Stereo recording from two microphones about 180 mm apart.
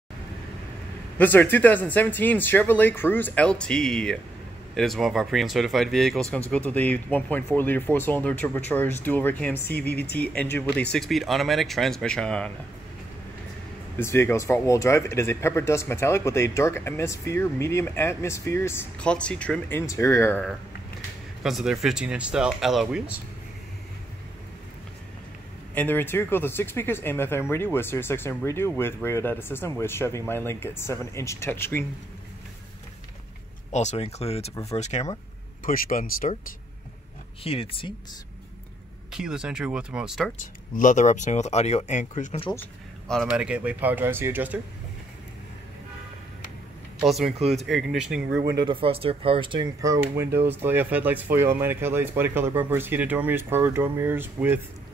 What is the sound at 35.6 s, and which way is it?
Speech, 50° left (ahead or behind).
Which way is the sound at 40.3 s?
45° left (ahead or behind).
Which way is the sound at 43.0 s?
Centre (ahead or behind).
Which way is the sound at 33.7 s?
35° left (ahead or behind).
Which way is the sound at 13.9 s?
15° left (ahead or behind).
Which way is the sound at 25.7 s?
10° left (ahead or behind).